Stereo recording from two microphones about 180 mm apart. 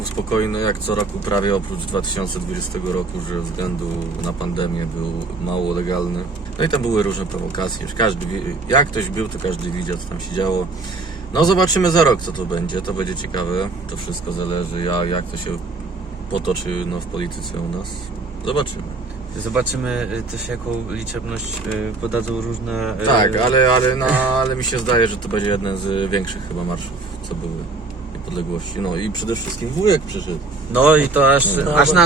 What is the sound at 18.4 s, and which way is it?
Speech, 25° left (ahead or behind).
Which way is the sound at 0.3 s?
20° left (ahead or behind).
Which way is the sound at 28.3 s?
25° left (ahead or behind).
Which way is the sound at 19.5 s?
5° right (ahead or behind).